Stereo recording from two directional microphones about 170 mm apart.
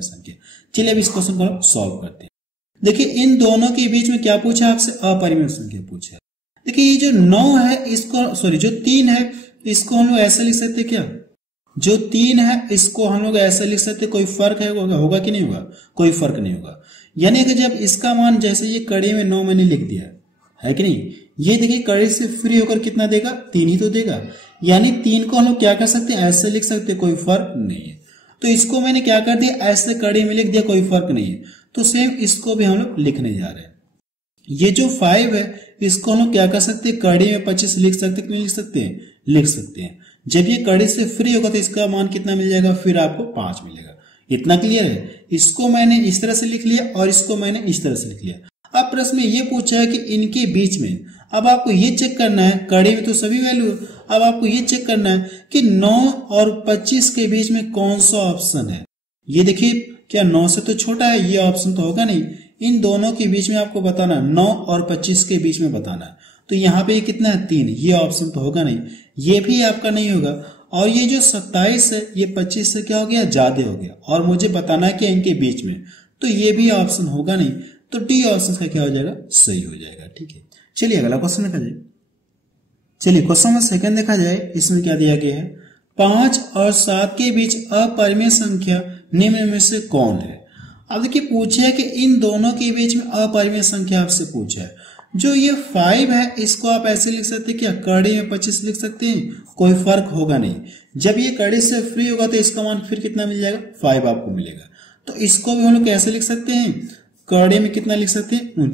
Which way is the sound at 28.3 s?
40° right (ahead or behind).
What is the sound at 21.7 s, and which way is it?
Speech, 25° right (ahead or behind).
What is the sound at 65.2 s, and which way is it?
A man's voice, 35° right (ahead or behind).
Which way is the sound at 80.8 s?
20° right (ahead or behind).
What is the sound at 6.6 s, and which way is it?
Speech, 40° right (ahead or behind).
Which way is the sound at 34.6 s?
35° right (ahead or behind).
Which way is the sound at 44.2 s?
30° right (ahead or behind).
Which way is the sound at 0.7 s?
30° right (ahead or behind).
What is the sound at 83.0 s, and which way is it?
A man's voice, 15° right (ahead or behind).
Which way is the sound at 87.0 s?
35° right (ahead or behind).